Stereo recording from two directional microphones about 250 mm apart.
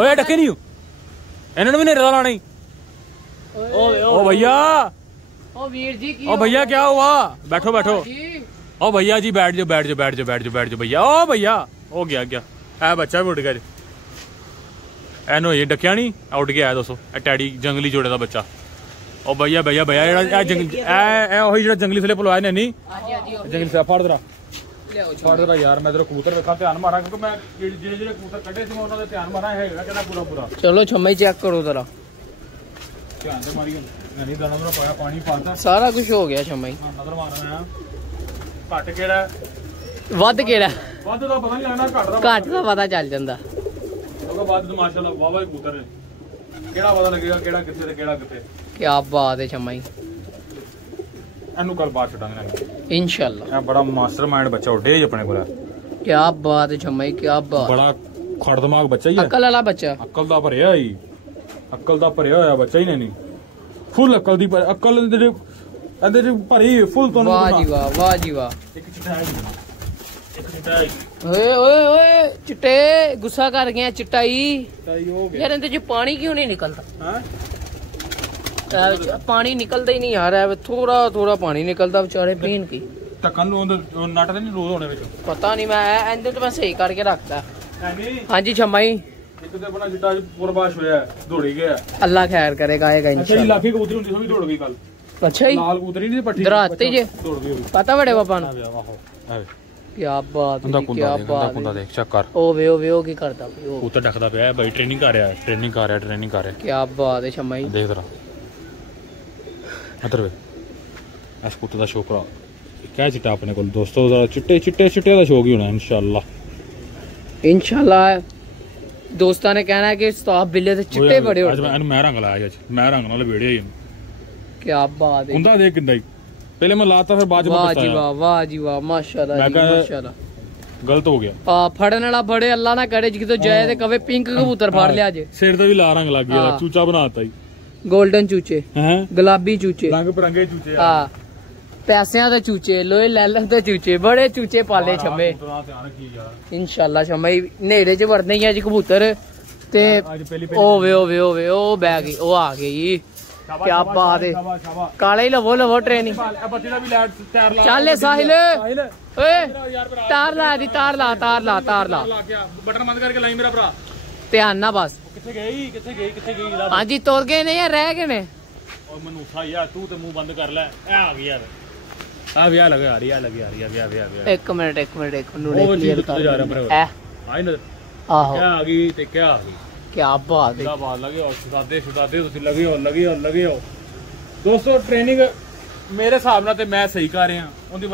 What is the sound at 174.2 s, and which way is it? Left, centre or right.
Speech, centre.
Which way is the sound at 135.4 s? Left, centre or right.
Left.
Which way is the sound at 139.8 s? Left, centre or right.
Left.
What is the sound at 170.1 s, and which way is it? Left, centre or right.
Speech, right.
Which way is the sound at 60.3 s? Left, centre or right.
Right.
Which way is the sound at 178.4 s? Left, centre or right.
Left.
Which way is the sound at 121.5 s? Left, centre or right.
Left.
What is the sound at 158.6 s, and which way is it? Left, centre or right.
Speech, centre.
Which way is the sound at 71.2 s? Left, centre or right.
Centre.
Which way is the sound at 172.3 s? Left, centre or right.
Left.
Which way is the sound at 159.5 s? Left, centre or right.
Centre.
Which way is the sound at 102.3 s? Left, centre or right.
Centre.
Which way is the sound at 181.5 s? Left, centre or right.
Right.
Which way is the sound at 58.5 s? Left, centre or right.
Right.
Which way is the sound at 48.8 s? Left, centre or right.
Centre.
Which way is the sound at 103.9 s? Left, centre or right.
Left.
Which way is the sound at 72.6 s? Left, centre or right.
Centre.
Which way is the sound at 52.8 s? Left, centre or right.
Centre.